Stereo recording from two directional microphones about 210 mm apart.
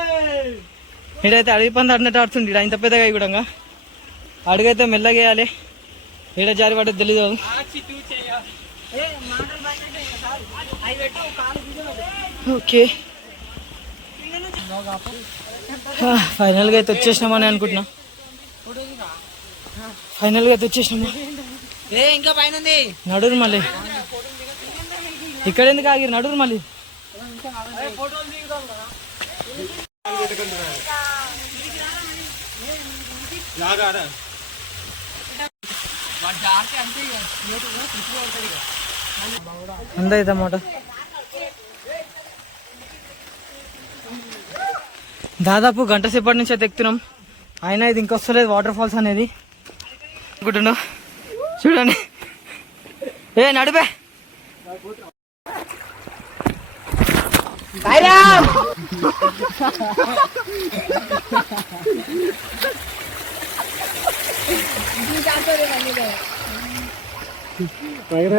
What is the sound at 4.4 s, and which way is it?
Speech, 15° right (ahead or behind).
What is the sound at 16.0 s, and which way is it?
Speech, 15° right (ahead or behind).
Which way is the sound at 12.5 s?
40° right (ahead or behind).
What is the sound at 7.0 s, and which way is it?
Speech, 40° right (ahead or behind).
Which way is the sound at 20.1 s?
20° right (ahead or behind).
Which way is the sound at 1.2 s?
10° right (ahead or behind).